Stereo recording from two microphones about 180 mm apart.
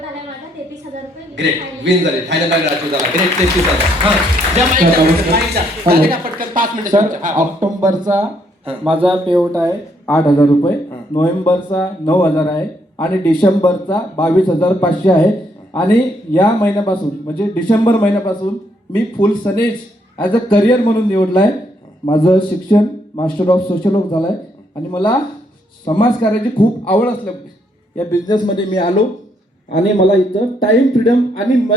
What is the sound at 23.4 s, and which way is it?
A man's voice, 20° left (ahead or behind).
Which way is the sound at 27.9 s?
20° left (ahead or behind).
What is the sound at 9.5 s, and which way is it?
Speech, 15° right (ahead or behind).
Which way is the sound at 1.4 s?
75° right (ahead or behind).